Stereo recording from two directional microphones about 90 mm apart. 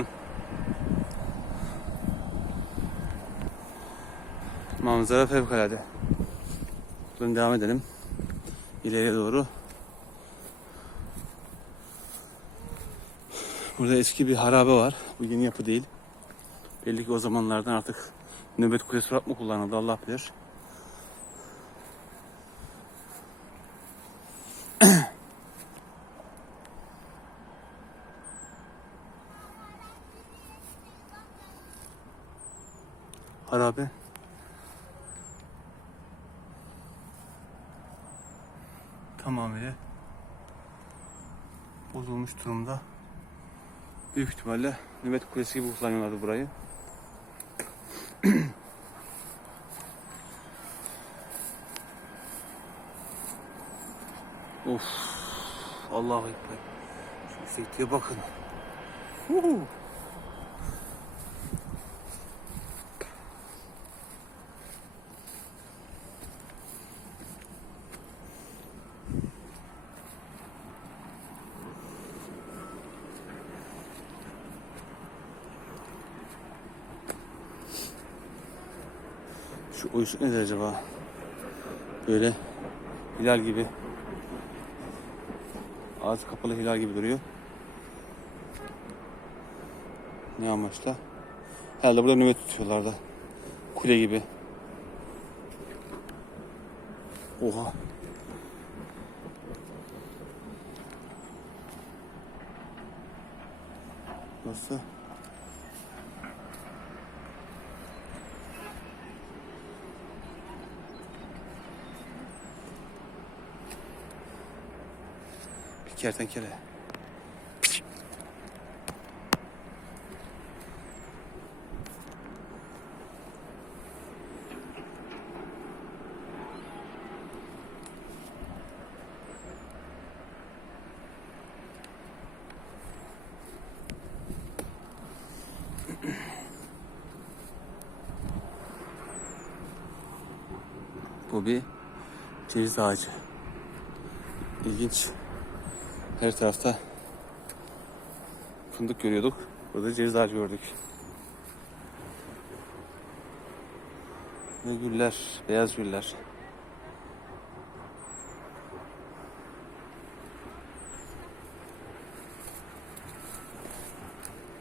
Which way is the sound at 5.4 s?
15° left (ahead or behind).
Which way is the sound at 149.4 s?
35° left (ahead or behind).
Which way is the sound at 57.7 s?
40° right (ahead or behind).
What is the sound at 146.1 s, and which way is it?
Speech, 60° left (ahead or behind).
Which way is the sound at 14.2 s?
60° left (ahead or behind).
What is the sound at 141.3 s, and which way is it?
Speech, centre (ahead or behind).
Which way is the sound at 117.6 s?
Centre (ahead or behind).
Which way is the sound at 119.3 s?
35° left (ahead or behind).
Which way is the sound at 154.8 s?
55° left (ahead or behind).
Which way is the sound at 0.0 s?
15° right (ahead or behind).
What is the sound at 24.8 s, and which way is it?
Throat clearing, 40° left (ahead or behind).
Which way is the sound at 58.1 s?
15° right (ahead or behind).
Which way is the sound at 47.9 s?
5° right (ahead or behind).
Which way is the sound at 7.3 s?
35° left (ahead or behind).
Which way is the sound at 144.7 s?
45° left (ahead or behind).